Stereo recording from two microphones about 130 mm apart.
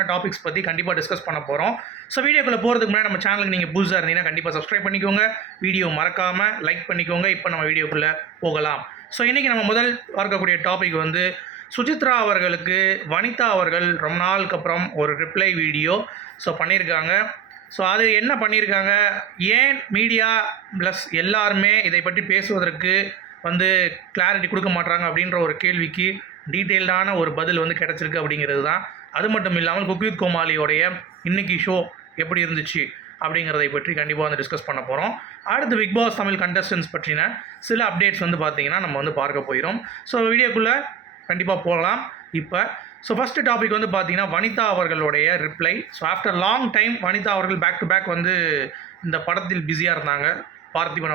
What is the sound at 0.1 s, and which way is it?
A man's voice, 45° left (ahead or behind).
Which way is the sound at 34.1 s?
45° left (ahead or behind).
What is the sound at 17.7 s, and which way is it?
A man's voice, 50° left (ahead or behind).